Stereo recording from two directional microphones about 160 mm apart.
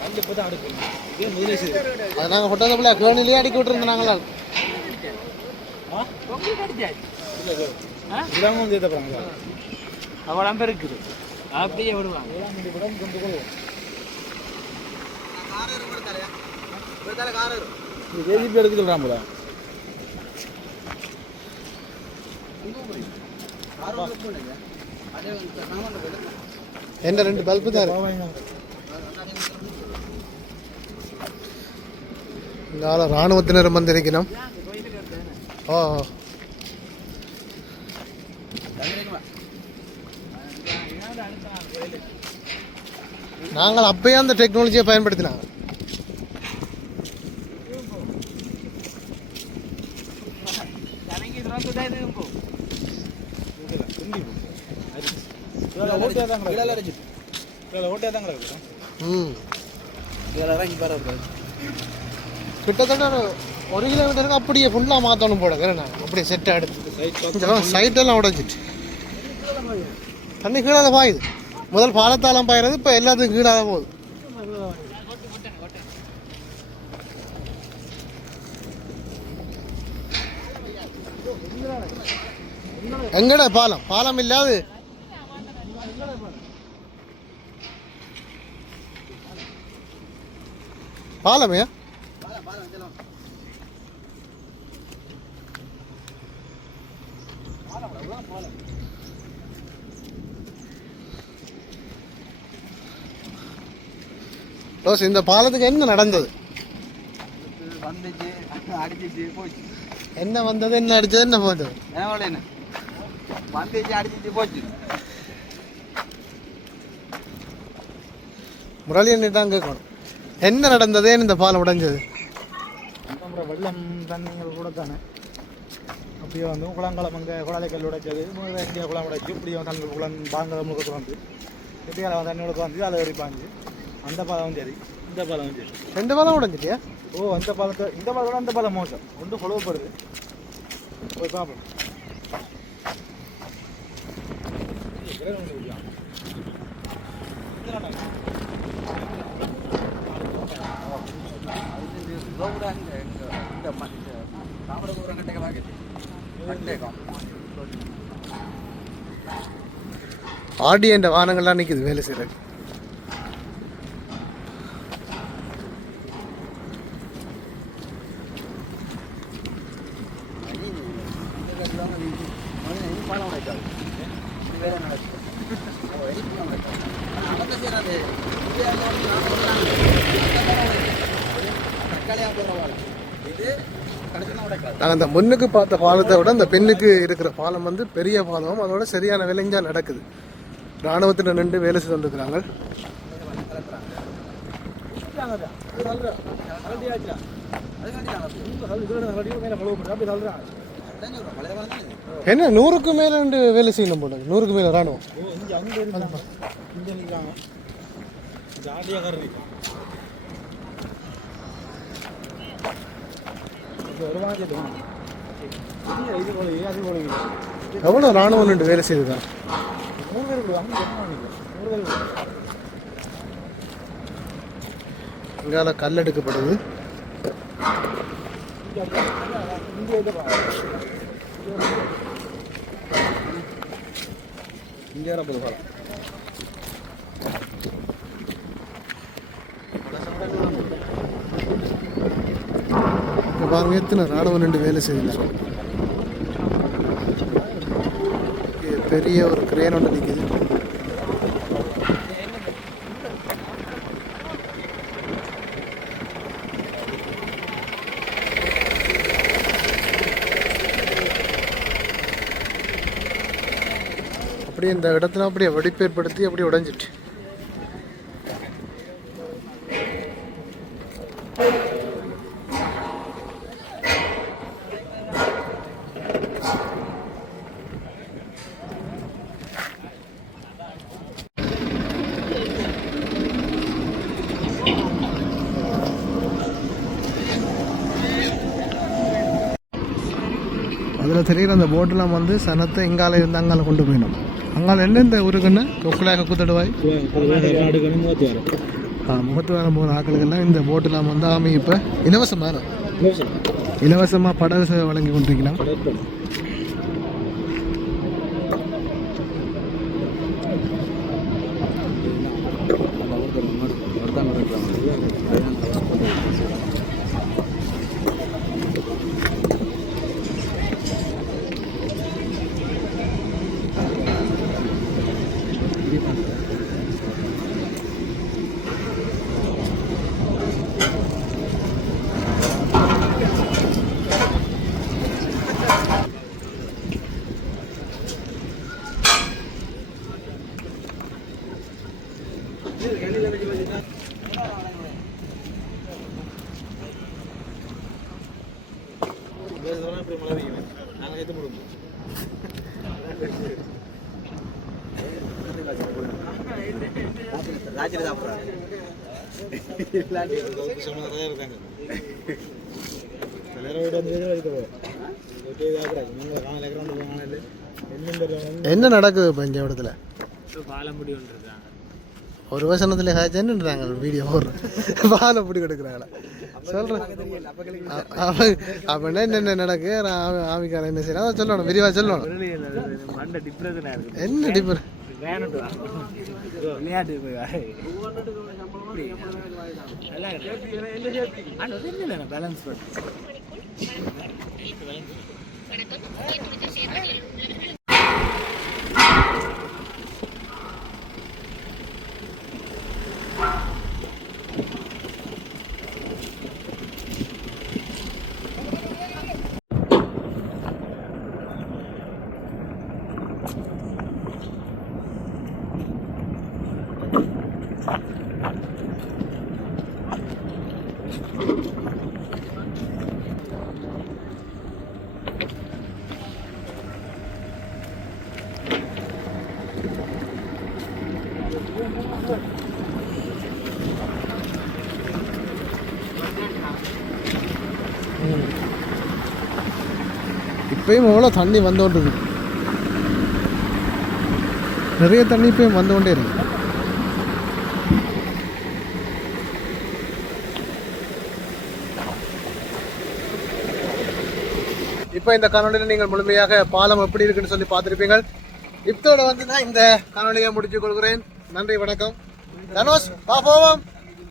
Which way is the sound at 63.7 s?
35° left (ahead or behind).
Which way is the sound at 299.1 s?
15° left (ahead or behind).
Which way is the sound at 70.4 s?
15° left (ahead or behind).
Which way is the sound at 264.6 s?
10° left (ahead or behind).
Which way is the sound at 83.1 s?
30° left (ahead or behind).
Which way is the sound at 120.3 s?
Centre (ahead or behind).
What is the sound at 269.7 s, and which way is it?
Clip-clop, 55° right (ahead or behind).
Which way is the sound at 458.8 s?
30° left (ahead or behind).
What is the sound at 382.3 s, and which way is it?
Speech, 20° left (ahead or behind).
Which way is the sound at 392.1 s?
25° left (ahead or behind).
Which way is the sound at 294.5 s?
15° left (ahead or behind).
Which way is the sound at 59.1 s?
30° left (ahead or behind).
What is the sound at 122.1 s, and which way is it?
Children playing, 20° left (ahead or behind).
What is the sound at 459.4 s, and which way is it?
Speech, 15° left (ahead or behind).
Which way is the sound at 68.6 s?
90° left.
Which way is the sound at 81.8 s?
60° left (ahead or behind).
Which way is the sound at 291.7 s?
10° left (ahead or behind).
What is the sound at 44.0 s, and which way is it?
Speech, 15° left (ahead or behind).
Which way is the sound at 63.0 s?
15° left (ahead or behind).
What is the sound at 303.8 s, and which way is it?
A man's voice, 10° left (ahead or behind).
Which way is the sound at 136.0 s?
10° right (ahead or behind).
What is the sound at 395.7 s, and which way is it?
Speech, 80° left.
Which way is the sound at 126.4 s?
20° left (ahead or behind).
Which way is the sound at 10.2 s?
10° left (ahead or behind).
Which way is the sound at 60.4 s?
55° right (ahead or behind).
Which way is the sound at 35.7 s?
20° left (ahead or behind).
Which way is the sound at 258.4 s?
75° left (ahead or behind).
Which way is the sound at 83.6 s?
15° left (ahead or behind).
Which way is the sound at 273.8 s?
80° left.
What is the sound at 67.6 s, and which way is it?
Speech, 5° left (ahead or behind).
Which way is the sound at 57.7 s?
55° left (ahead or behind).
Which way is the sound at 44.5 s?
5° right (ahead or behind).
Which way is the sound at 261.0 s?
60° left (ahead or behind).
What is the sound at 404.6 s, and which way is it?
Vehicle, 35° left (ahead or behind).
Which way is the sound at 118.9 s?
20° left (ahead or behind).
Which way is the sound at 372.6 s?
5° right (ahead or behind).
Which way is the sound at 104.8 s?
5° left (ahead or behind).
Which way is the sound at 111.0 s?
40° left (ahead or behind).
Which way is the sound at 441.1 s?
30° left (ahead or behind).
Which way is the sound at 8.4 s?
90° left.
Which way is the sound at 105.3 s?
25° left (ahead or behind).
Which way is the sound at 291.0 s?
15° left (ahead or behind).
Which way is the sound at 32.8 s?
25° left (ahead or behind).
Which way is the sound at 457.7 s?
10° left (ahead or behind).